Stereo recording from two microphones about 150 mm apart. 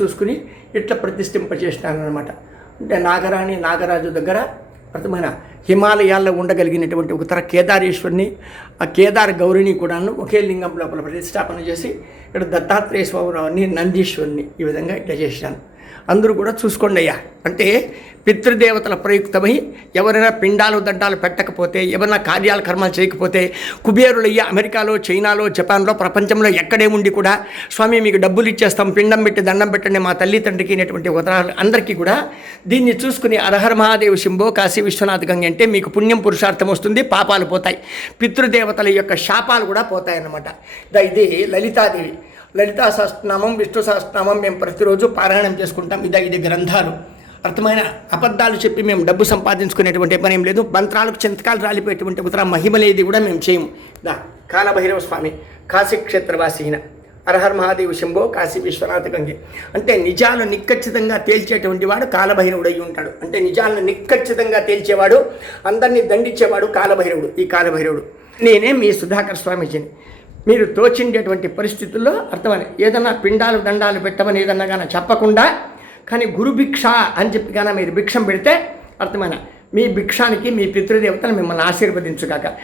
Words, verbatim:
చూసుకుని ఇట్లా ప్రతిష్ఠింపజేసినారనమాట. అంటే నాగరాణి నాగరాజు దగ్గర ప్రథమైన హిమాలయాల్లో ఉండగలిగినటువంటి ఉత్తర కేదారేశ్వరిని, ఆ కేదార్ గౌరిని కూడాను ఒకే లింగం లోపల ప్రతిష్టాపన చేసి ఇక్కడ దత్తాత్రేయ స్వామిని, నందీశ్వరిని ఈ విధంగా ఇట్లా చేశాను. అందరూ కూడా చూసుకోండి అయ్యా. అంటే పితృదేవతల ప్రయుక్తమై ఎవరైనా పిండాలు దండాలు పెట్టకపోతే, ఎవరైనా కార్యాలు కర్మాలు చేయకపోతే, కుబేరులయ్యా అమెరికాలో, చైనాలో, జపాన్లో, ప్రపంచంలో ఎక్కడే ఉండి కూడా స్వామి మీకు డబ్బులు ఇచ్చేస్తాం, పిండం పెట్టి దండం పెట్టండి మా తల్లి తండ్రికి అనేటువంటి ఉదాహరణలు అందరికీ కూడా దీన్ని చూసుకుని అరహర మహాదేవ శంభో కాశీ విశ్వనాథ గంగ అంటే మీకు పుణ్యం పురుషార్థం వస్తుంది, పాపాలు పోతాయి, పితృదేవతల యొక్క శాపాలు కూడా పోతాయన్నమాట. ఇది లలితాదేవి లలితా సహస్రనామం, విష్ణు సహస్రనామం మేము ప్రతిరోజు పారాయణం చేసుకుంటాం. ఇది ఐదు గ్రంథాలు. అర్థమైన అబద్ధాలు చెప్పి మేము డబ్బు సంపాదించుకునేటువంటి పని ఏం లేదు. మంత్రాలకు చింతకాలు రాలిపోయేటువంటి ఉత్తర మహిమలేది కూడా మేము చేయము. దా కాలభైరవ స్వామి కాశీక్షేత్రవాసీన అరహర్ మహాదేవ్ శంభో కాశీ విశ్వనాథ గంగే అంటే నిజాలు నిక్కచ్చితంగా తేల్చేటువంటి వాడు కాలభైరవుడు అయి ఉంటాడు. అంటే నిజాలను నిక్కచ్చితంగా తేల్చేవాడు, అందరినీ దండించేవాడు కాలభైరవుడు. ఈ కాలభైరవుడు నేనే మీ సుధాకర్ స్వామీజీని. మీరు తోచిండేటువంటి పరిస్థితుల్లో అర్థమని ఏదన్నా పిండాలు దండాలు పెట్టమని ఏదన్నా కానీ చెప్పకుండా, కానీ గురు భిక్ష అని చెప్పి కానీ మీరు భిక్షం పెడితే అర్థమైన మీ భిక్షానికి మీ పితృదేవతలు మిమ్మల్ని ఆశీర్వదించుగాక.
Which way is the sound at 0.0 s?
5° right (ahead or behind).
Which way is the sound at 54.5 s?
20° left (ahead or behind).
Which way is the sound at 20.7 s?
Centre (ahead or behind).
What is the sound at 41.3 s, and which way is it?
Speech, 15° left (ahead or behind).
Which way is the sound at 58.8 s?
25° left (ahead or behind).